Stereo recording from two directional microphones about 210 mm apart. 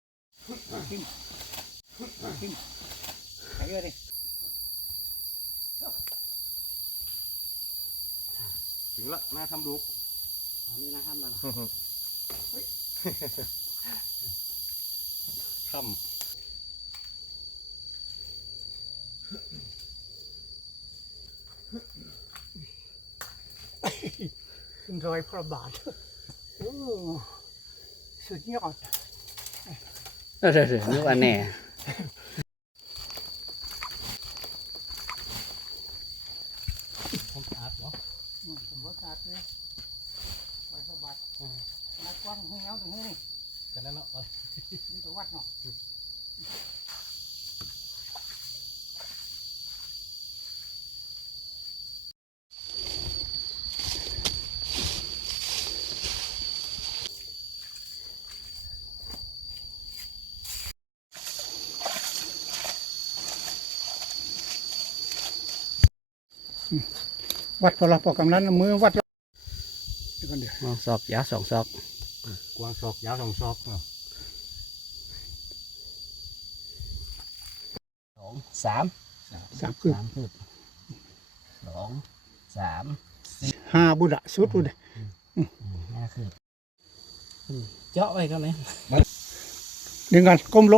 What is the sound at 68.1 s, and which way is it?
Speech, 25° right (ahead or behind).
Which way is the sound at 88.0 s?
25° right (ahead or behind).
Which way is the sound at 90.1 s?
Centre (ahead or behind).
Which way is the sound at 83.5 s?
15° right (ahead or behind).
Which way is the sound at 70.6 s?
5° right (ahead or behind).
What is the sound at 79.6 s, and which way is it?
Speech, 10° right (ahead or behind).